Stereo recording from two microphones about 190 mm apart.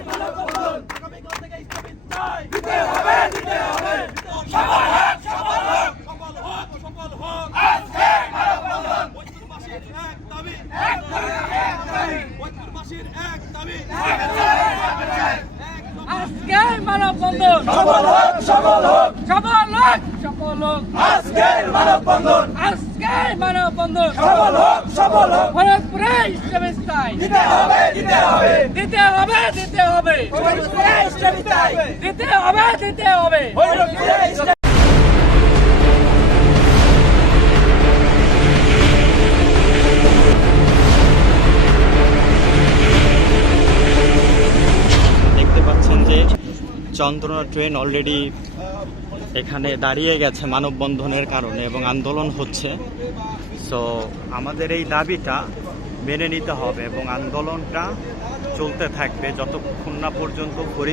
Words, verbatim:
আগামীকাল থেকে স্থগিত চাই, দিতে হবে দিতে হবে সফল হোক সফল হোক সফল হোক সফল হোক আজকে মানববন্ধন ফরিদপুরবাসীর এক দাবি এক দাবি এক দাবি ফরিদপুরবাসীর এক দাবি আজকে মানববন্ধন সফল হোক সফল হোক সফল হোক সফল হোক আজকে মানববন্ধন আজকে মানববন্ধন সফল হোক সফল হোক ফরিদপুরে স্থগিত চাই, দিতে হবে দিতে হবে দিতে হবে দিতে হবে ফরিদপুরে স্থগিত চাই, দিতে হবে দিতে হবে ফরিদপুরে চন্দ্রনা ট্রেন অলরেডি এখানে দাঁড়িয়ে গেছে মানববন্ধনের কারণে এবং আন্দোলন হচ্ছে। সো আমাদের এই দাবিটা মেনে নিতে হবে এবং আন্দোলনটা চলতে থাকবে যতক্ষণ না পর্যন্ত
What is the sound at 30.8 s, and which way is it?
Speech, 15° right (ahead or behind).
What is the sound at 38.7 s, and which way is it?
Music, centre (ahead or behind).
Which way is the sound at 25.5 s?
Centre (ahead or behind).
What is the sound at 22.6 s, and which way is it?
Speech, 5° right (ahead or behind).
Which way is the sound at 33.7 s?
20° right (ahead or behind).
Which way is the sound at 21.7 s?
15° right (ahead or behind).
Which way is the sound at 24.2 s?
15° right (ahead or behind).